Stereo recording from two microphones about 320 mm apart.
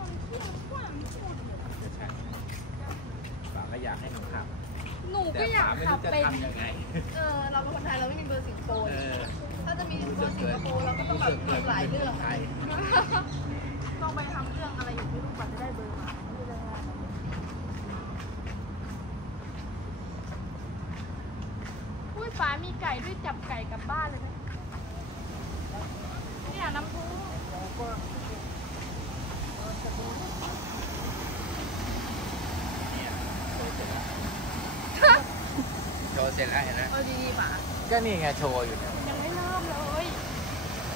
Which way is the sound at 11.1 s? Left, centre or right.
Left.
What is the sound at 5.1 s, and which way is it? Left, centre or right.
Speech, left.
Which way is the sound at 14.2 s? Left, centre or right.
Centre.